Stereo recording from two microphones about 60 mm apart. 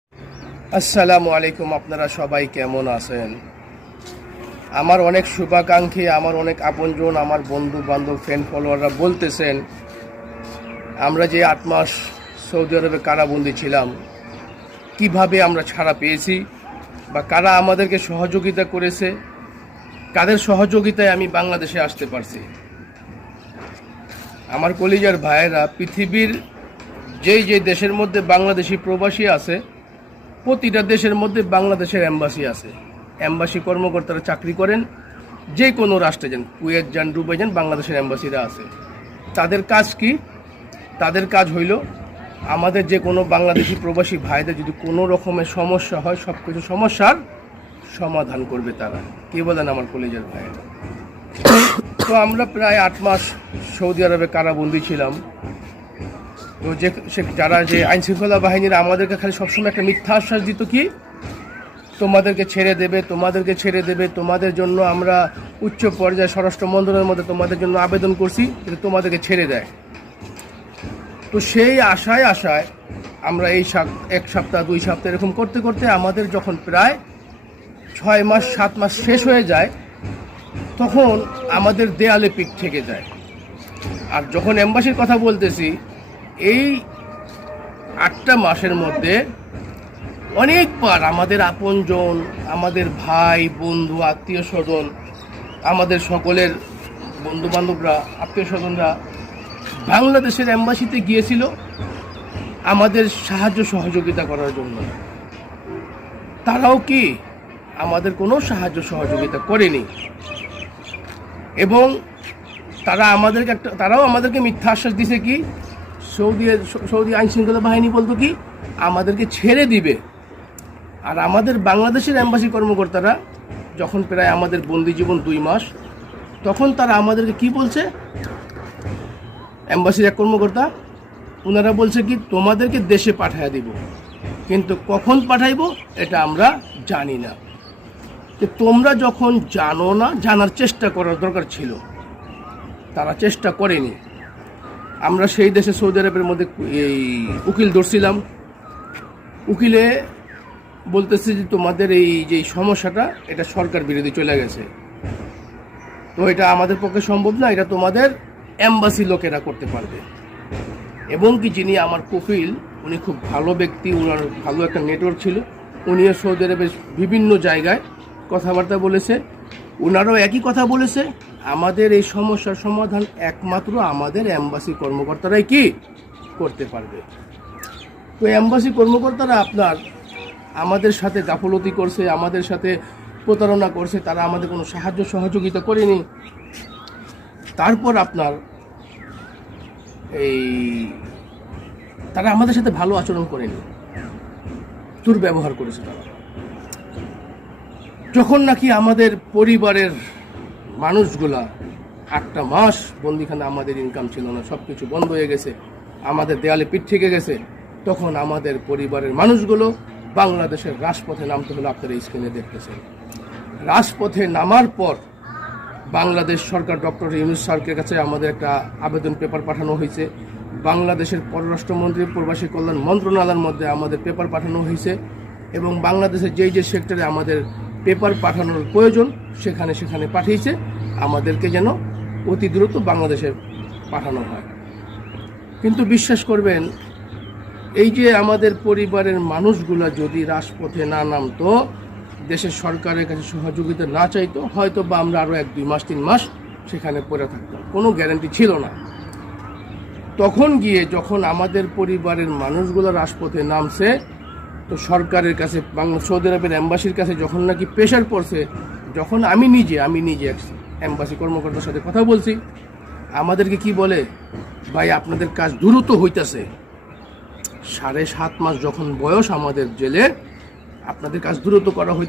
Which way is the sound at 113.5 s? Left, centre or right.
Right.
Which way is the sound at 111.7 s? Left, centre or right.
Right.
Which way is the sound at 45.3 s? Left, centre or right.
Right.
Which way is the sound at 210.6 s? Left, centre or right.
Right.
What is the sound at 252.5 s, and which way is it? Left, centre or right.
Speech, right.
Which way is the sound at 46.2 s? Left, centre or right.
Right.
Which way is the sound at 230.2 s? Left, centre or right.
Right.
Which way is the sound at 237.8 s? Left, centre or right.
Right.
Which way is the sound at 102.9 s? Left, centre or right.
Right.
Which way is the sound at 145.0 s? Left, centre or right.
Right.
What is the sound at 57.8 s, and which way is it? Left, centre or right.
A man's voice, centre.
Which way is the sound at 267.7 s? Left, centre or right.
Right.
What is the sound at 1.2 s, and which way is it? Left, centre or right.
Speech, right.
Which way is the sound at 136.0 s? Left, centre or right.
Centre.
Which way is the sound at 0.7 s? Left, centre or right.
Right.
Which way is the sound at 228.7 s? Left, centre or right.
Right.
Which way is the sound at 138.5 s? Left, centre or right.
Right.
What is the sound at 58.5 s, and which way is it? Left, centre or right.
Speech, right.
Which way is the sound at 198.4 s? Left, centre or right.
Right.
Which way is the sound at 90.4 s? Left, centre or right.
Right.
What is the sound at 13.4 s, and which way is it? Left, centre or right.
A man's voice, right.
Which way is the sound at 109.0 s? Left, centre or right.
Centre.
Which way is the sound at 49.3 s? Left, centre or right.
Right.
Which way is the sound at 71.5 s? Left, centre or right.
Right.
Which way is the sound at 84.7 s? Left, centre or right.
Right.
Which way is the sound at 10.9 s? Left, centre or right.
Right.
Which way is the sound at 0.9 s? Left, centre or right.
Right.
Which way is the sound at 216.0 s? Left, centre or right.
Right.